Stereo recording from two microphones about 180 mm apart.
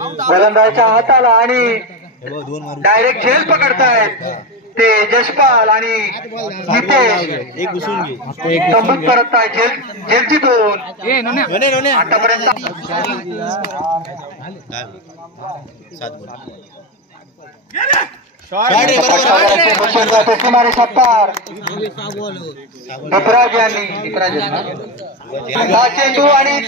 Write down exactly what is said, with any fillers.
गोलंदाजाच्या हाताला आणि डायरेक्ट झेल पकडतायत ते जशपाल आणि नितेश तंबूत परततायत झेल झेलची दोन आतापर्यंत सुमारे सत्तर दीपराज यांनी चेंडू आणि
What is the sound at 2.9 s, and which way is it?
A man's voice, 50° right (ahead or behind).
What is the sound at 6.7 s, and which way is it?
A man's voice, 55° left (ahead or behind).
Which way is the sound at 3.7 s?
50° left (ahead or behind).